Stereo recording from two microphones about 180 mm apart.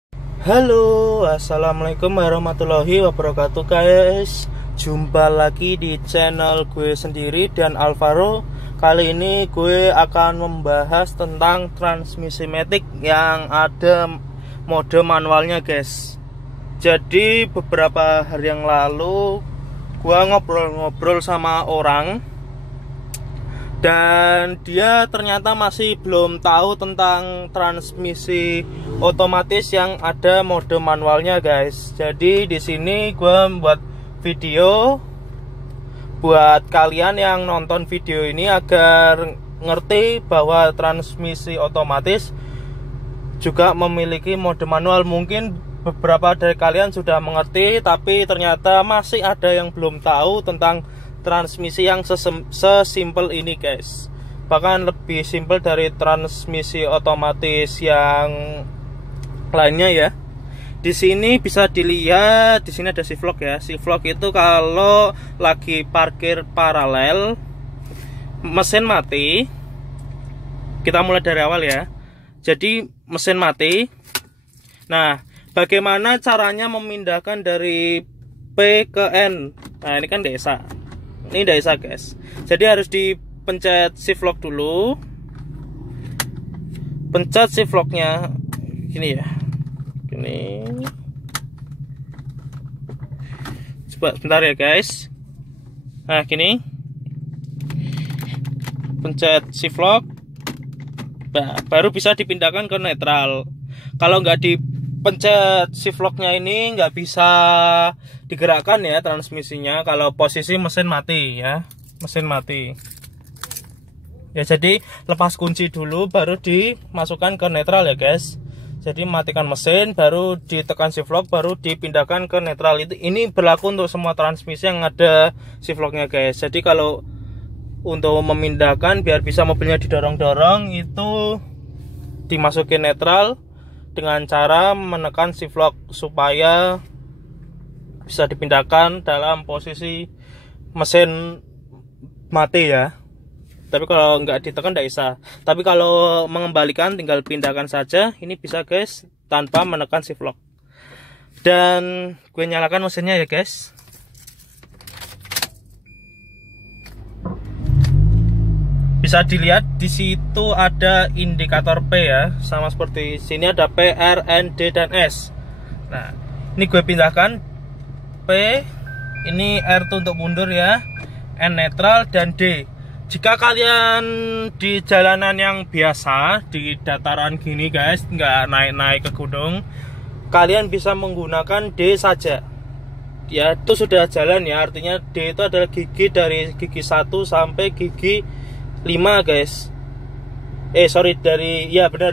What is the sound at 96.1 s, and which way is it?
Speech, centre (ahead or behind).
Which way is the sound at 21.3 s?
5° right (ahead or behind).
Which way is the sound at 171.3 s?
5° left (ahead or behind).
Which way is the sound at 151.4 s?
5° left (ahead or behind).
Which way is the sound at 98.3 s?
Centre (ahead or behind).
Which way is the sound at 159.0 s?
5° right (ahead or behind).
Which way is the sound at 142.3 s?
10° left (ahead or behind).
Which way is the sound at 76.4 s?
15° left (ahead or behind).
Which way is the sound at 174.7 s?
10° right (ahead or behind).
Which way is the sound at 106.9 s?
Centre (ahead or behind).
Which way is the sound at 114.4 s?
15° left (ahead or behind).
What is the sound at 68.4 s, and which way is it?
Speech, centre (ahead or behind).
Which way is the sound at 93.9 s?
10° left (ahead or behind).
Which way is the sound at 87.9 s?
10° left (ahead or behind).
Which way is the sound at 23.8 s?
15° left (ahead or behind).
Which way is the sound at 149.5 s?
5° left (ahead or behind).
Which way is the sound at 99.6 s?
Centre (ahead or behind).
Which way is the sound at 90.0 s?
10° left (ahead or behind).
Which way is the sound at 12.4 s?
5° right (ahead or behind).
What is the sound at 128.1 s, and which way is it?
Speech, 5° left (ahead or behind).